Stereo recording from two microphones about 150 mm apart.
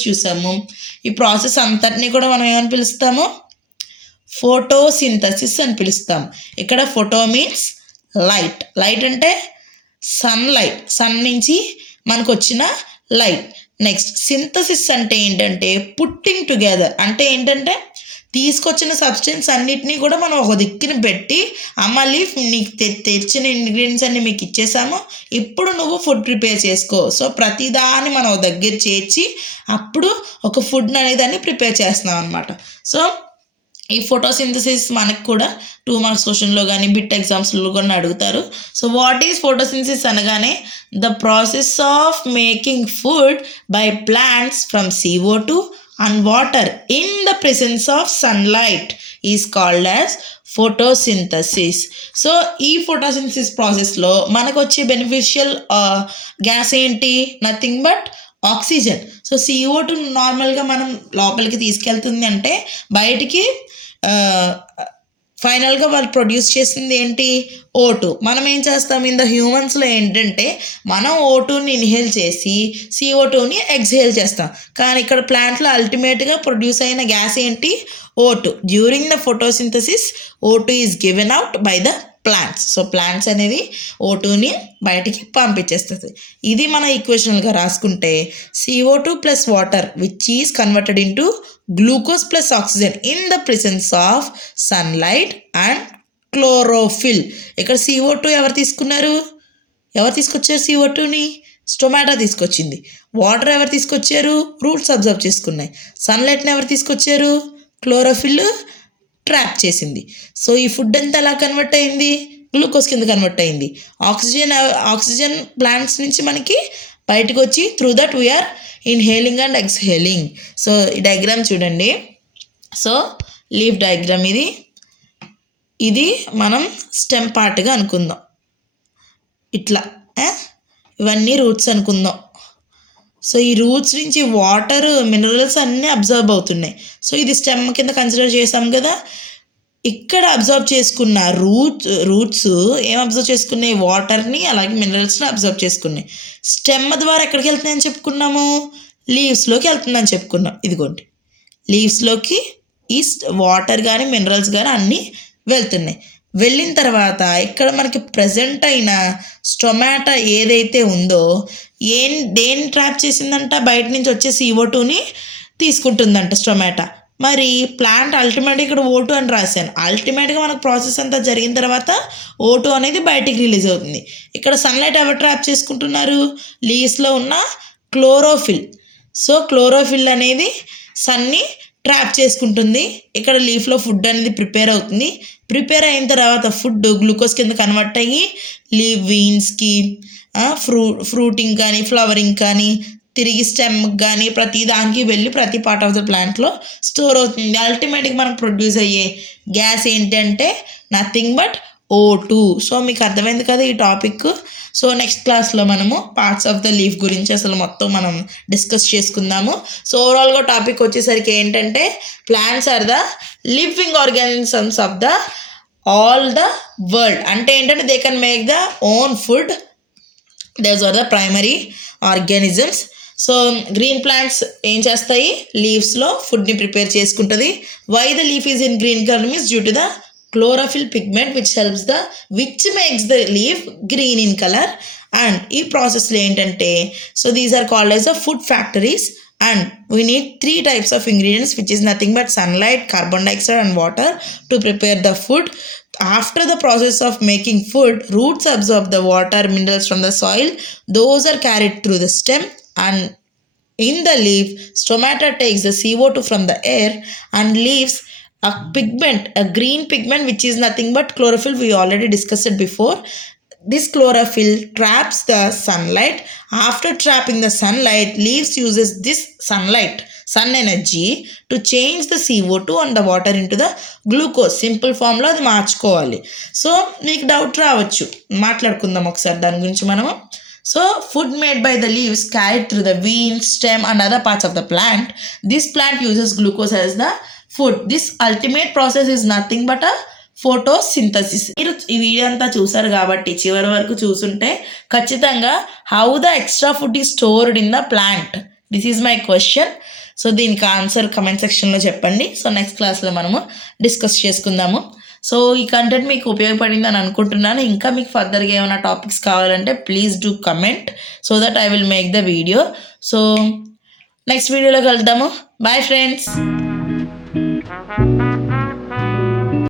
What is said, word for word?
చూసాము. ఈ ప్రాసెస్ అంతటినీ కూడా మనం ఏమని పిలుస్తాము? ఫోటోసింథసిస్ అని పిలుస్తాం. ఇక్కడ ఫోటో మీన్స్ లైట్. లైట్ అంటే సన్ లైట్, సన్ నుంచి మనకు వచ్చిన లైట్. నెక్స్ట్ సింథసిస్ అంటే ఏంటంటే పుట్టింగ్ టుగెదర్. అంటే ఏంటంటే తీసుకొచ్చిన సబ్స్టెన్స్ అన్నిటినీ కూడా మనం ఒక దిక్కుని పెట్టి మళ్ళీ నీకు తె తెచ్చిన ఇంగ్రీడియంట్స్ అన్ని మీకు ఇచ్చేసాము, ఇప్పుడు నువ్వు ఫుడ్ ప్రిపేర్ చేసుకో. సో ప్రతిదాన్ని మనం దగ్గర చేర్చి అప్పుడు ఒక ఫుడ్ అనేదాన్ని ప్రిపేర్ చేస్తున్నాం అనమాట. సో ఈ ఫోటోసింథసిస్ మనకు కూడా టూ మార్క్స్ క్వశ్చన్లో కానీ బిట్ ఎగ్జామ్స్లో కూడా అడుగుతారు. సో వాట్ ఈజ్ ఫోటోసింథసిస్ అనగానే the process of making food by plants from C O two and water in the presence of sunlight is called as photosynthesis. So ఈ photosynthesis ప్రాసెస్లో మనకు వచ్చే బెనిఫిషియల్ గ్యాస్ ఏంటి? Nothing but oxygen. So C O two నార్మల్గా మనం లోపలికి తీసుకెళ్తుంది అంటే బయటికి ఫైనల్గా వాళ్ళు ప్రొడ్యూస్ చేసింది ఏంటి? ఓ టూ. మనం ఏం చేస్తాం ఇన్ ద హ్యూమన్స్లో ఏంటంటే మనం ఓ టూని ఇన్హేల్ చేసి C O టూని ఎక్స్హేల్ చేస్తాం. కానీ ఇక్కడ ప్లాంట్లో అల్టిమేట్గా ప్రొడ్యూస్ అయిన గ్యాస్ ఏంటి? ఓ two. During the photosynthesis oh two is given out by the plants. So plants అనేది ఓ టూని బయటికి పంపించేస్తుంది. ఇది మన ఈక్వేషన్గా రాసుకుంటే C O two plus water which is converted into glucose plus oxygen in the presence of sunlight and chlorophyll. ఇక్కడ C O two ఎవరు తీసుకున్నారు? ఎవరు తీసుకొచ్చారు C O టూని? స్టొమాటో తీసుకొచ్చింది. వాటర్ ఎవరు తీసుకొచ్చారు? రూట్స్ అబ్జర్వ్ చేసుకున్నాయి. సన్లైట్ని ఎవరు తీసుకొచ్చారు? క్లోరోఫిల్ ట్రాప్ చేసింది. సో ఈ ఫుడ్ అంతా ఎలా కన్వర్ట్ అయింది? గ్లూకోజ్ కింద కన్వర్ట్ అయింది. ఆక్సిజన్ ఆక్సిజన్ ప్లాంట్స్ నుంచి మనకి బయటకు వచ్చి through that we are inhaling and ఎక్స్హేలింగ్. So ఈ డయాగ్రామ్ చూడండి. సో లీఫ్ డయాగ్రామ్ ఇది. ఇది మనం స్టెమ్ పార్ట్గా అనుకుందాం. ఇట్లా ఇవన్నీ రూట్స్ అనుకుందాం. సో ఈ రూట్స్ నుంచి వాటర్ మినరల్స్ అన్నీ అబ్జర్వ్ అవుతున్నాయి. సో ఇది స్టెమ్ కింద కన్సిడర్ చేసాం కదా. ఇక్కడ అబ్జర్వ్ చేసుకున్న రూట్ రూట్స్ ఏం అబ్జర్వ్ చేసుకున్నాయి? వాటర్ని అలాగే మినరల్స్ని అబ్జర్వ్ చేసుకున్నాయి. స్టెమ్ ద్వారా ఎక్కడికి వెళ్తున్నాయని చెప్పుకున్నాము? లీవ్స్లోకి వెళ్తుందని చెప్పుకున్నాం. ఇదిగోండి లీవ్స్లోకి ఈ వాటర్ కానీ మినరల్స్ కానీ అన్నీ వెళ్తున్నాయి. వెళ్ళిన తర్వాత ఇక్కడ మనకి ప్రజెంట్ అయిన స్టొమాటో ఏదైతే ఉందో ఏం దేన్ని ట్రాప్ చేసిందంట? బయట నుంచి వచ్చే C O టూని తీసుకుంటుందంట స్టొమాటో. మరి ప్లాంట్ అల్టిమేట్గా ఇక్కడ ఓ టూ అని రాశాను. అల్టిమేట్గా మనకు ప్రాసెస్ అంతా జరిగిన తర్వాత ఓ టూ అనేది బయటికి రిలీజ్ అవుతుంది. ఇక్కడ సన్లైట్ ఎవరు ట్రాప్ చేసుకుంటున్నారు? లీవ్స్లో ఉన్న క్లోరోఫిల్. సో క్లోరోఫిల్ అనేది సన్ని ట్రాప్ చేసుకుంటుంది. ఇక్కడ లీఫ్లో ఫుడ్ అనేది ప్రిపేర్ అవుతుంది. ప్రిపేర్ అయిన తర్వాత ఫుడ్ గ్లూకోజ్ కింద కన్వర్ట్ అయ్యి లీవ్ వీన్స్కి, ఫ్రూ ఫ్రూటింగ్ కానీ ఫ్లవరింగ్ కానీ తిరిగి స్టెమ్కి కానీ ప్రతి దానికి వెళ్ళి ప్రతి పార్ట్ ఆఫ్ ద ప్లాంట్లో స్టోర్ అవుతుంది. అల్టిమేట్గా మనకు ప్రొడ్యూస్ అయ్యే గ్యాస్ ఏంటంటే nothing but oh two. So మీకు అర్థమైంది కదా ఈ టాపిక్. సో నెక్స్ట్ క్లాస్లో మనము పార్ట్స్ ఆఫ్ ద లీఫ్ గురించి అసలు మొత్తం మనం డిస్కస్ చేసుకుందాము. సో ఓవరాల్గా టాపిక్ వచ్చేసరికి ఏంటంటే plants are the living organisms of the all the world. అంటే ఏంటంటే they can make the own food. Those are the primary organisms. So green plants ఏం చేస్తాయి? లీవ్స్లో ఫుడ్ని ప్రిపేర్ చేసుకుంటుంది. Why the leaf is in green colour means due to the chlorophyll pigment which helps the which makes the leaf green in color. And ee process lo entante so these are called as the food factories, and we need three types of ingredients which is nothing but sunlight, carbon dioxide and water to prepare the food. After the process of making food, roots absorb the water minerals from the soil. Those are carried through the stem, and in the leaf stomata takes the C O two from the air and leaves a pigment, a green pigment which is nothing but chlorophyll. We already discussed it before. This chlorophyll traps the sunlight. After trapping the sunlight, leaves uses this sunlight, sun energy to change the C O two and the water into the glucose. Simple formula అది మార్చుకోవాలి. So మీకు doubt రావచ్చు, మాట్లాడుకుందాం ఒకసారి దాని గురించి మనము. So food made by the leaves carried through the veins, stem and other parts of the plant. This plant uses glucose as the food. This ultimate process is nothing but a photosynthesis. మీరు ఈ video అంతా చూసారు కాబట్టి చివరి వరకు చూసుంటే ఖచ్చితంగా how the extra food is stored in the plant, this is my question. So దీనికి ఆన్సర్ కమెంట్ సెక్షన్లో చెప్పండి. సో నెక్స్ట్ క్లాస్లో మనము డిస్కస్ చేసుకుందాము. సో ఈ కంటెంట్ మీకు ఉపయోగపడింది అని అనుకుంటున్నాను. ఇంకా మీకు ఫర్దర్గా ఏమైనా టాపిక్స్ కావాలంటే please do comment so that I will make the video. So next వీడియోలో కలుద్దాము. Bye friends.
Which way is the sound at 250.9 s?
70° left (ahead or behind).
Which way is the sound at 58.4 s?
75° left (ahead or behind).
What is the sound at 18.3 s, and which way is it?
A woman's voice, 65° left (ahead or behind).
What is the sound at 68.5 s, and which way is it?
Speech, 90° left.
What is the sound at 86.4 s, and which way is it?
Speech, 65° left (ahead or behind).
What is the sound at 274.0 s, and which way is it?
Speech, 55° left (ahead or behind).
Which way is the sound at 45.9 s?
50° left (ahead or behind).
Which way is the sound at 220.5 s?
60° left (ahead or behind).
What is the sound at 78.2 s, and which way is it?
Speech, 70° left (ahead or behind).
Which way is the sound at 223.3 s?
50° left (ahead or behind).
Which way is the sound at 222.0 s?
90° left.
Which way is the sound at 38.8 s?
40° left (ahead or behind).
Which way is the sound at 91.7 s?
85° left.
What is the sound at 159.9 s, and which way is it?
Speech, 80° left.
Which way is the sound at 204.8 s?
55° left (ahead or behind).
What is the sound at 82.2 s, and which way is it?
Speech, 55° left (ahead or behind).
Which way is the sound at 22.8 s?
65° left (ahead or behind).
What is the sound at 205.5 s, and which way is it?
Speech, 55° left (ahead or behind).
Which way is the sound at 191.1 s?
55° left (ahead or behind).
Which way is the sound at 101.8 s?
70° left (ahead or behind).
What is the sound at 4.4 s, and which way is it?
A woman's voice, 55° left (ahead or behind).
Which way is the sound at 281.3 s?
35° left (ahead or behind).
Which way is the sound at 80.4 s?
85° left.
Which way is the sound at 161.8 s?
65° left (ahead or behind).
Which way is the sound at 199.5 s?
70° left (ahead or behind).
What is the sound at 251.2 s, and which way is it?
Speech, 70° left (ahead or behind).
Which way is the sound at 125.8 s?
65° left (ahead or behind).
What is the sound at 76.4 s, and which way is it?
Speech, 60° left (ahead or behind).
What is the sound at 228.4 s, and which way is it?
A woman's voice, 60° left (ahead or behind).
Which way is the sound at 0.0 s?
45° left (ahead or behind).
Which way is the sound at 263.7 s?
90° left.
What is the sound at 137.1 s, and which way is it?
Speech, 65° left (ahead or behind).